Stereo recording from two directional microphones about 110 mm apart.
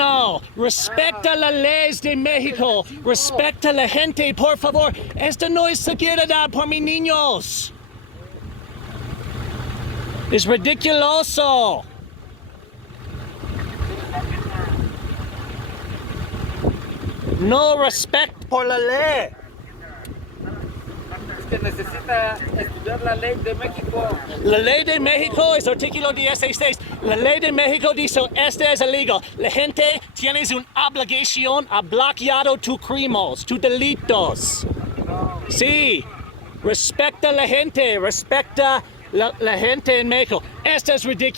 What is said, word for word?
Respecta las leyes de México. Respecta a la gente, por favor. Esta no es seguridad por mis niños. Es ridiculoso. No respeto por la ley. Es que necesita estudiar la ley de México. La ley de México es artículo dieciséis. La ley de México dice este es ilegal. La gente tiene una obligación a bloquear tus crímenes, tus delitos. Sí. Respecta a la gente. Respecta la, la gente en México. Esto es ridículo.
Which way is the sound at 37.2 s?
85° left.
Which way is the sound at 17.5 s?
45° left (ahead or behind).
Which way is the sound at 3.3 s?
80° left.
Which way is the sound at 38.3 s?
40° left (ahead or behind).